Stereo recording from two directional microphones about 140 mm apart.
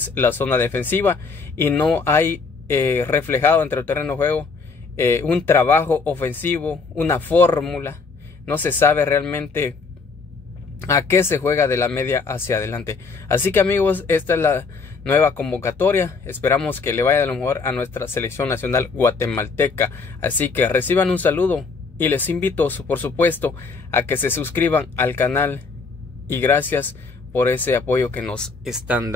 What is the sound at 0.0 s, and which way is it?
Speech, 15° left (ahead or behind).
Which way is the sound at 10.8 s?
20° left (ahead or behind).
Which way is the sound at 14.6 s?
15° left (ahead or behind).